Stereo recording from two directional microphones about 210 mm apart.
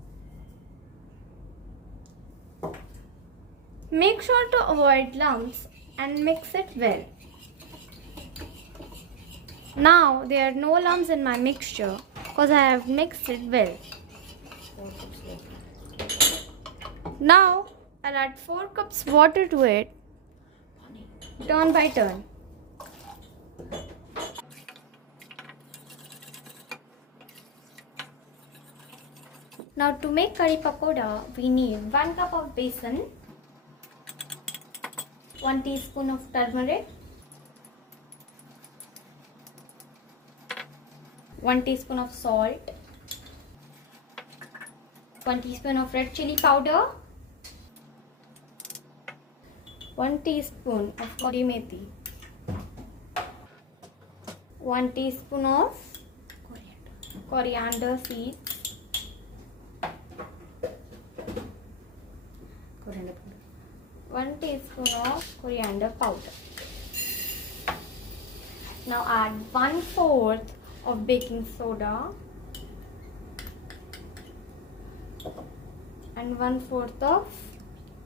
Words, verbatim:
Make sure to avoid lumps and mix it well. Now there are no lumps in my mixture because I have mixed it well. Now I'll add four cups water to it, turn by turn. Now to make curry pakoda, we need one cup of besan, one teaspoon of turmeric, one teaspoon of salt, one teaspoon of red chili powder, one teaspoon of kari methi, one teaspoon of coriander, coriander seeds, coriander powder, one teaspoon of coriander powder. Now add one fourth of baking soda and one fourth of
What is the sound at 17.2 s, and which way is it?
A woman's voice, 45° right (ahead or behind).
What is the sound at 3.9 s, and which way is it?
A woman's voice, 55° right (ahead or behind).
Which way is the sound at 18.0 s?
55° right (ahead or behind).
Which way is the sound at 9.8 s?
55° right (ahead or behind).